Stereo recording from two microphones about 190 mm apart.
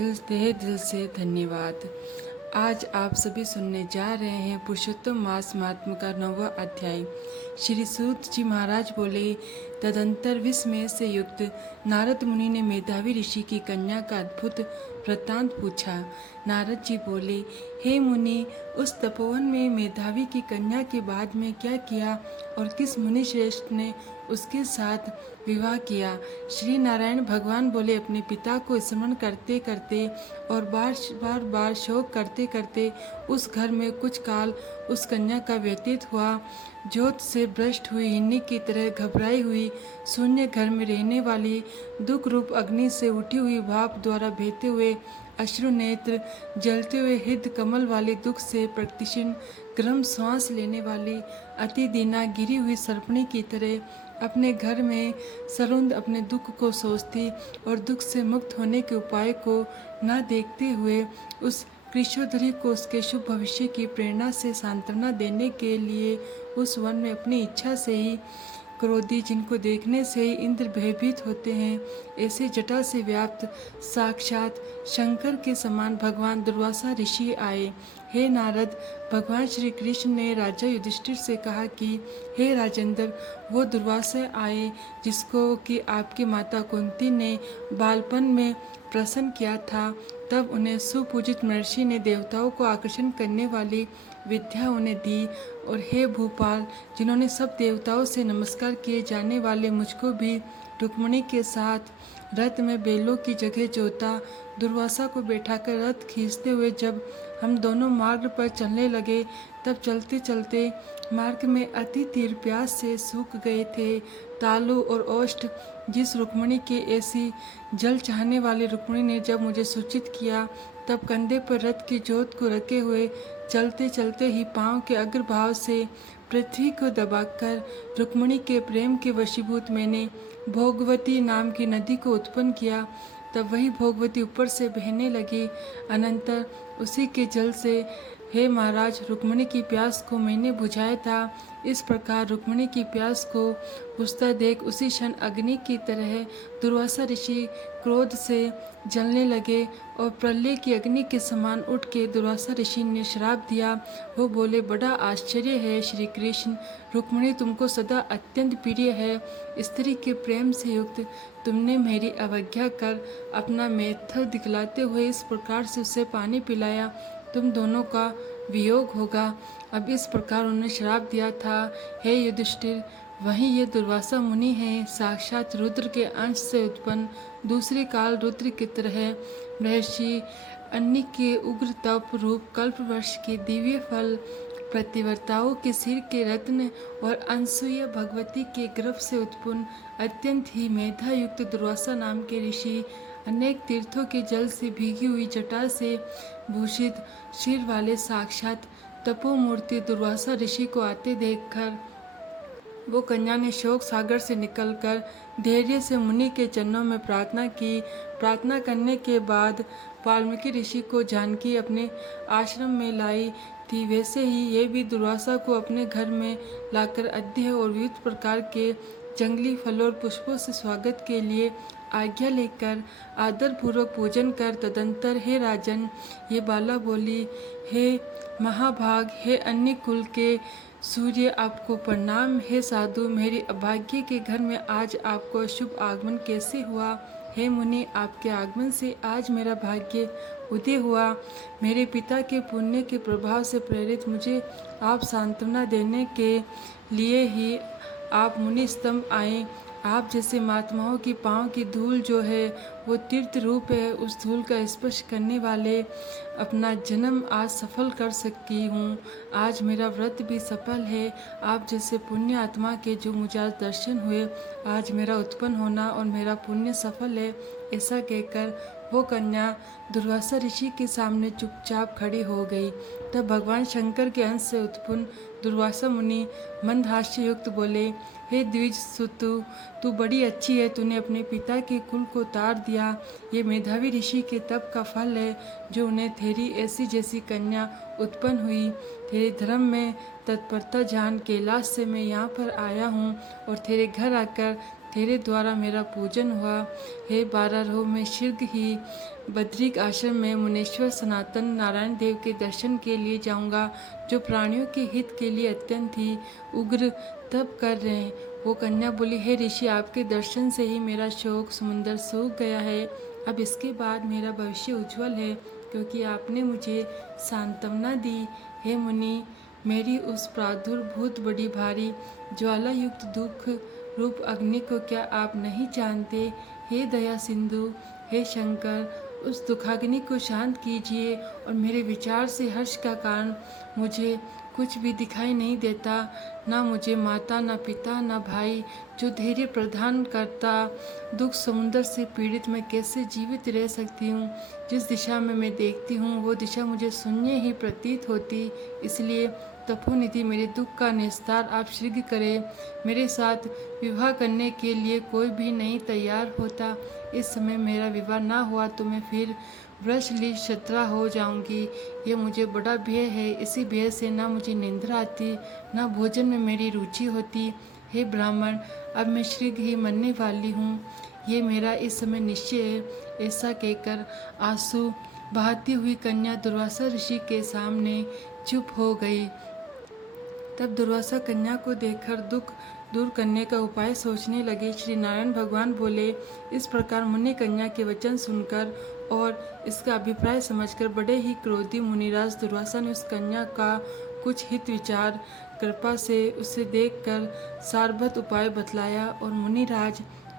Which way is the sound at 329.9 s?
65° right (ahead or behind).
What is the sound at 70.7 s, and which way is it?
Music, 60° right (ahead or behind).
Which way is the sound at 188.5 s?
60° right (ahead or behind).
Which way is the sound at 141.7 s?
60° right (ahead or behind).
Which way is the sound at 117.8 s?
60° right (ahead or behind).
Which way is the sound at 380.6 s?
60° right (ahead or behind).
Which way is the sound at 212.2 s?
60° right (ahead or behind).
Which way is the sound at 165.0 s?
60° right (ahead or behind).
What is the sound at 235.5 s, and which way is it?
Speech, 60° right (ahead or behind).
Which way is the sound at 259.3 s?
60° right (ahead or behind).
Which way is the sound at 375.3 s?
60° right (ahead or behind).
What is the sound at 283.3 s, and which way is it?
Speech, 60° right (ahead or behind).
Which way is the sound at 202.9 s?
60° right (ahead or behind).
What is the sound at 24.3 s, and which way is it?
Speech, 60° right (ahead or behind).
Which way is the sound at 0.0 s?
55° right (ahead or behind).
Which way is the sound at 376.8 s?
60° right (ahead or behind).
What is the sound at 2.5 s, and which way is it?
A woman's voice, 55° right (ahead or behind).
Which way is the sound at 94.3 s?
55° right (ahead or behind).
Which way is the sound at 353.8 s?
65° right (ahead or behind).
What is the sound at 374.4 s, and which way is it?
Music, 60° right (ahead or behind).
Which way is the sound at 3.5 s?
55° right (ahead or behind).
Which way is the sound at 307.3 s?
55° right (ahead or behind).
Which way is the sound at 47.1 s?
60° right (ahead or behind).